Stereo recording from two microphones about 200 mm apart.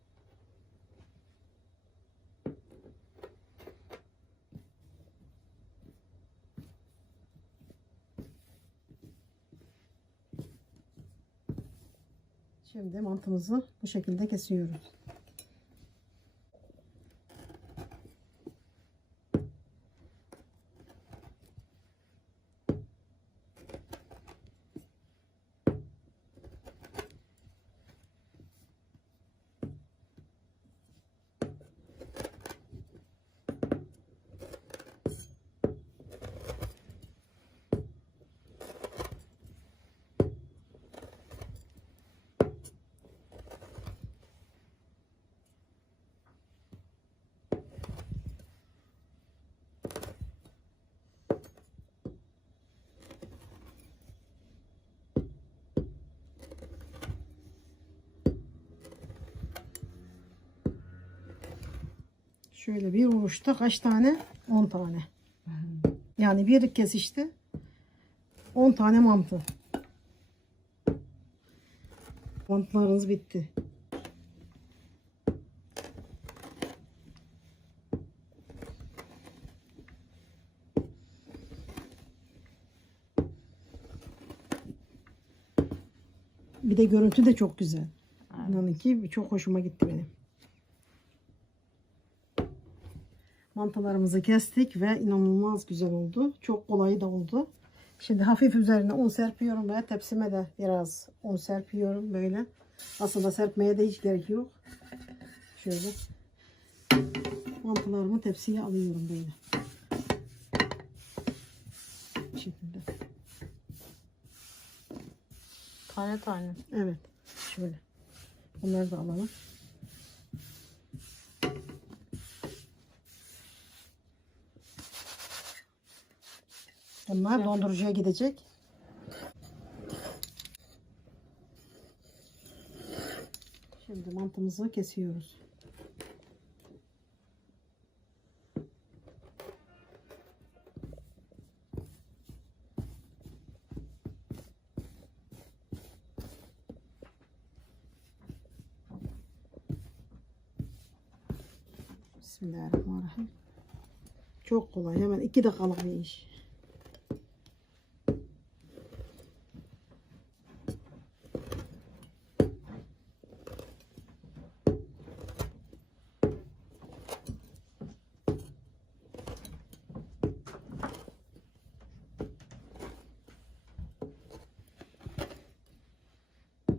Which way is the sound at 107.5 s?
30° right (ahead or behind).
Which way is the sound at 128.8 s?
Centre (ahead or behind).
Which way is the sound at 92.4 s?
Centre (ahead or behind).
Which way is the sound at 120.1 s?
Centre (ahead or behind).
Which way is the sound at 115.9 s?
Centre (ahead or behind).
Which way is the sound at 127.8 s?
20° right (ahead or behind).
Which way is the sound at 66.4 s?
45° right (ahead or behind).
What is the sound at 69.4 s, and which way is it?
Dishes, centre (ahead or behind).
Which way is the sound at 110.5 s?
5° right (ahead or behind).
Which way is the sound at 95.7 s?
40° right (ahead or behind).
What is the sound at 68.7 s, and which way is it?
Speech, 45° right (ahead or behind).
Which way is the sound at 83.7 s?
Centre (ahead or behind).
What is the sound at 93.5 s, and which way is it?
A woman's voice, centre (ahead or behind).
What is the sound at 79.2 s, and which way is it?
Horse, centre (ahead or behind).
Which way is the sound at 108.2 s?
25° right (ahead or behind).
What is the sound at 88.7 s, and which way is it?
A woman's voice, 5° right (ahead or behind).